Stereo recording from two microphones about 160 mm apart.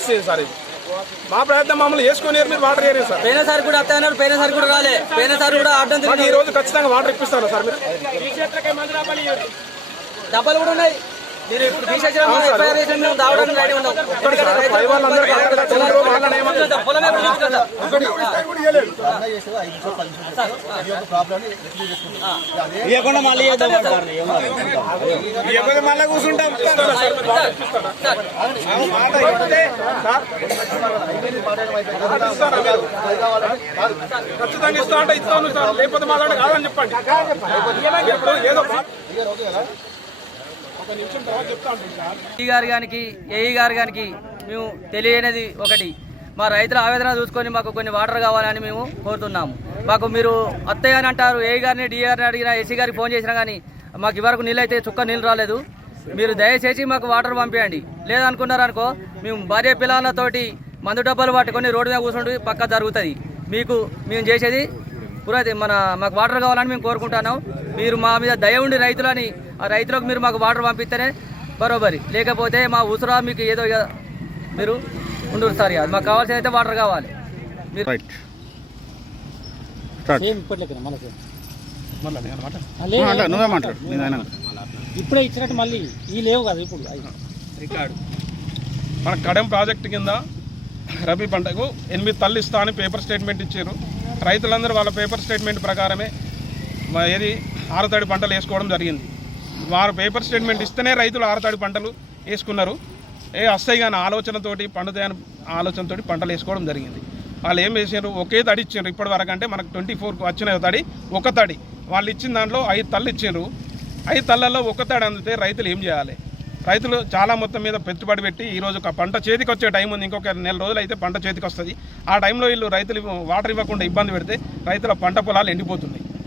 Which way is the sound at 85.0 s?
45° left (ahead or behind).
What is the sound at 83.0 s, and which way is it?
Speech, 5° right (ahead or behind).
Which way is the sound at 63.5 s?
5° right (ahead or behind).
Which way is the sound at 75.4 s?
10° right (ahead or behind).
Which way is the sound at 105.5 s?
5° right (ahead or behind).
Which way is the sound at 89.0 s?
5° right (ahead or behind).